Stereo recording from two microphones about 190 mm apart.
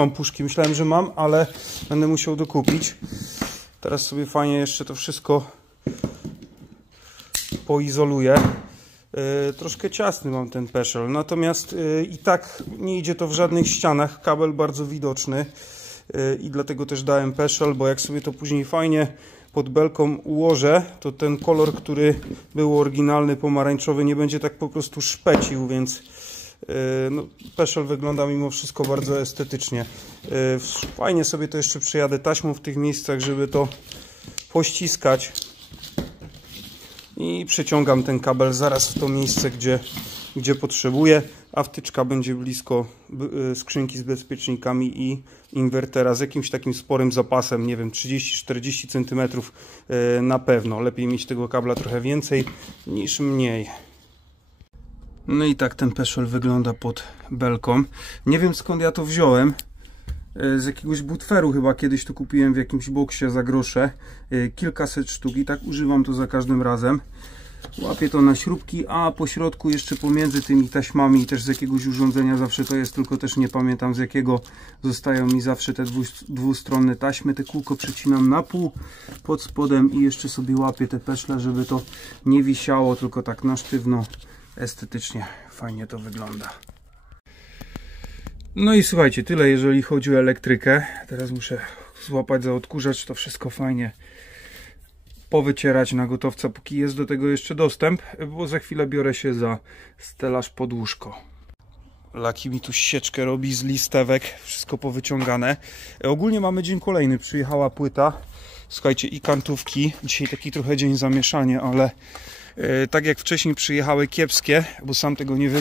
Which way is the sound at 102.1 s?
Centre (ahead or behind).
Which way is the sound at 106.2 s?
15° left (ahead or behind).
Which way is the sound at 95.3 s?
5° left (ahead or behind).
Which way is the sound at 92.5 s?
5° left (ahead or behind).